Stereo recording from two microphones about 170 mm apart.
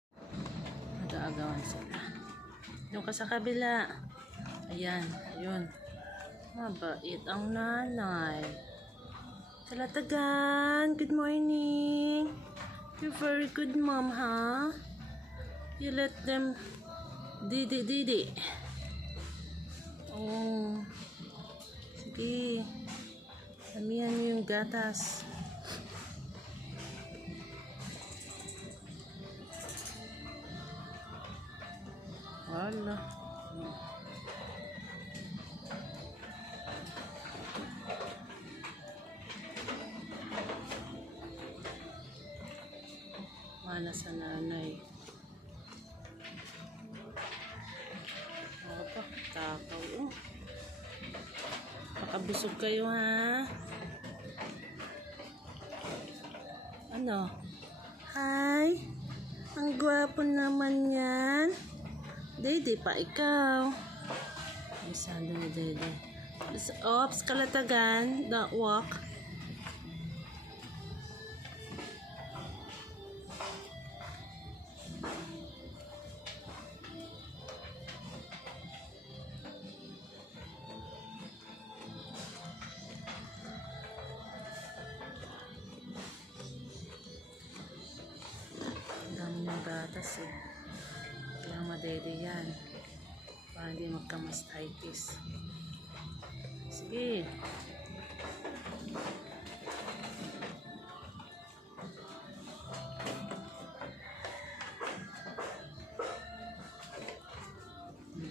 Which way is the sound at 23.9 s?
20° right (ahead or behind).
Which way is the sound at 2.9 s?
5° right (ahead or behind).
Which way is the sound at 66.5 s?
25° right (ahead or behind).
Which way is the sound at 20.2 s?
15° right (ahead or behind).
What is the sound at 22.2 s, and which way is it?
Music, 15° right (ahead or behind).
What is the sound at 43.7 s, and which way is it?
Speech, 30° right (ahead or behind).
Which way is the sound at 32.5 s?
20° right (ahead or behind).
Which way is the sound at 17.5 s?
10° right (ahead or behind).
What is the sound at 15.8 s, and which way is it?
Speech, 10° right (ahead or behind).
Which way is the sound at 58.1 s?
20° right (ahead or behind).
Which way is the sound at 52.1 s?
35° right (ahead or behind).